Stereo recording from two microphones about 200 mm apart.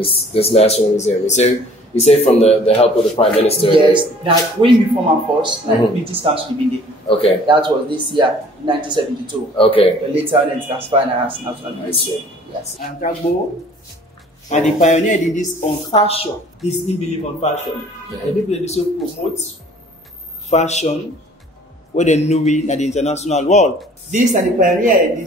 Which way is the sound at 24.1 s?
40° right (ahead or behind).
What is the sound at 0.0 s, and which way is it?
A man's voice, 30° left (ahead or behind).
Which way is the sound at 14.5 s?
35° left (ahead or behind).